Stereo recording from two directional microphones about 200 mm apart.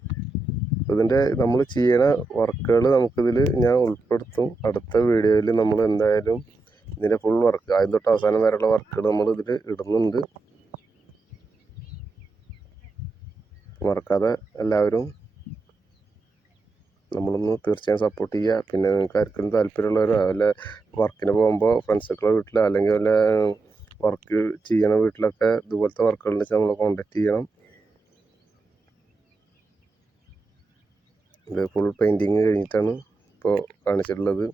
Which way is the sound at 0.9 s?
20° left (ahead or behind).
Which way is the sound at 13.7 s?
10° left (ahead or behind).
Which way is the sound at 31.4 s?
10° left (ahead or behind).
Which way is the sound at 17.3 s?
15° left (ahead or behind).